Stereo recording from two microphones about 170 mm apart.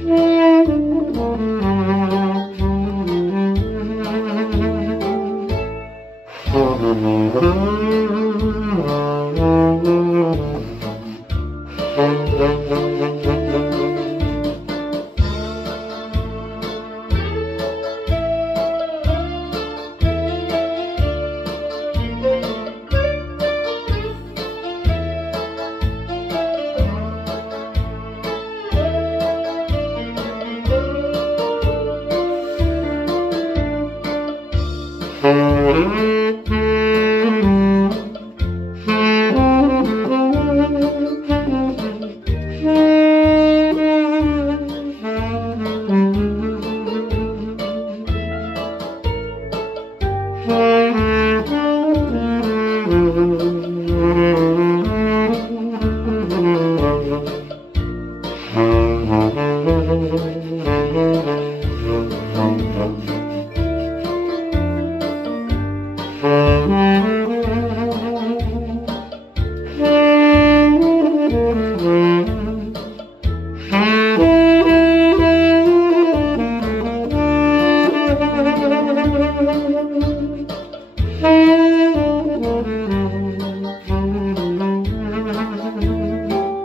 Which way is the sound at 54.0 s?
10° right (ahead or behind).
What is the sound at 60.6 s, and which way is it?
Music, 10° right (ahead or behind).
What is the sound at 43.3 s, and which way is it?
Music, 10° right (ahead or behind).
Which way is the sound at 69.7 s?
10° right (ahead or behind).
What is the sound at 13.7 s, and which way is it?
Music, 25° left (ahead or behind).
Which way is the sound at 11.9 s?
10° right (ahead or behind).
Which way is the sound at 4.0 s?
5° right (ahead or behind).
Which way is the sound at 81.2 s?
10° right (ahead or behind).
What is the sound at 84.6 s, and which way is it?
Music, 5° right (ahead or behind).